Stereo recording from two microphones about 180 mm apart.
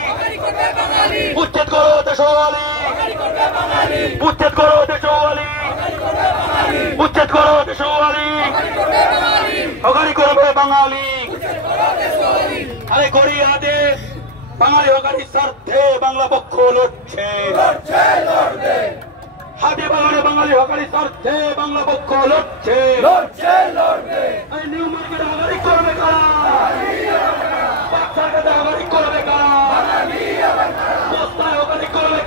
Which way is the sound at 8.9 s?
30° right (ahead or behind).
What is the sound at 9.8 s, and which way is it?
A man's voice, 15° right (ahead or behind).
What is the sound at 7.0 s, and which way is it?
A man's voice, 5° right (ahead or behind).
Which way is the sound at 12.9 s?
50° right (ahead or behind).